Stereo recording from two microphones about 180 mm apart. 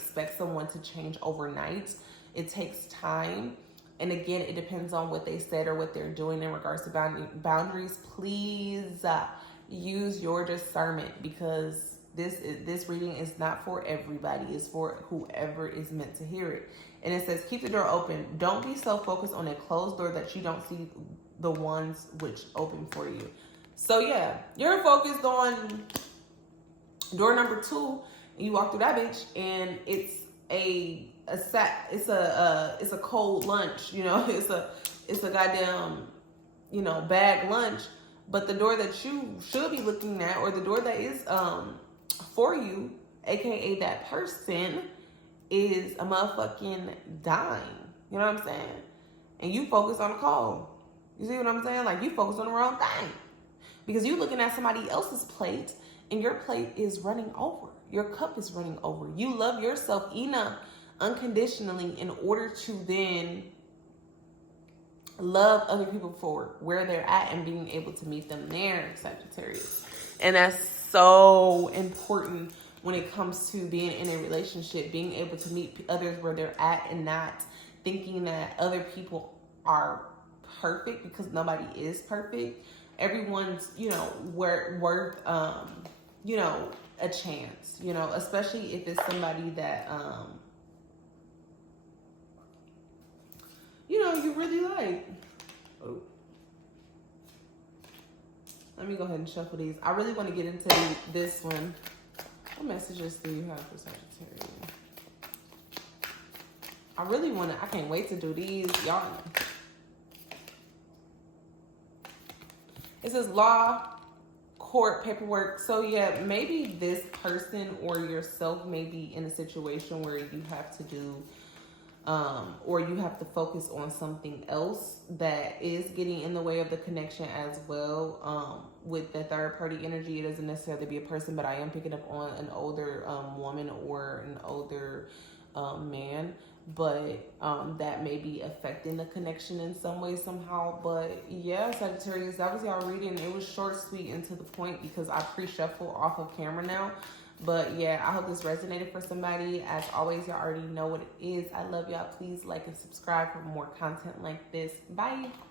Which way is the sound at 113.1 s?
35° right (ahead or behind).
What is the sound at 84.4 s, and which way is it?
Speech, 30° right (ahead or behind).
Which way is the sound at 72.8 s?
30° right (ahead or behind).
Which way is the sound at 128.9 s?
25° right (ahead or behind).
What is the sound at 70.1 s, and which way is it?
Speech, 5° right (ahead or behind).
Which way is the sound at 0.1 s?
25° right (ahead or behind).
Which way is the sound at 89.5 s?
25° right (ahead or behind).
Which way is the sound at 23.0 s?
20° right (ahead or behind).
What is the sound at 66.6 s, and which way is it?
Speech, 25° right (ahead or behind).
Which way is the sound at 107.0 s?
25° right (ahead or behind).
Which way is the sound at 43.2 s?
25° right (ahead or behind).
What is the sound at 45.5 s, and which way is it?
Speech, 20° right (ahead or behind).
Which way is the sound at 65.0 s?
30° right (ahead or behind).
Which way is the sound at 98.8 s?
25° right (ahead or behind).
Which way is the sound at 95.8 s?
25° right (ahead or behind).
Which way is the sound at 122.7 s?
30° right (ahead or behind).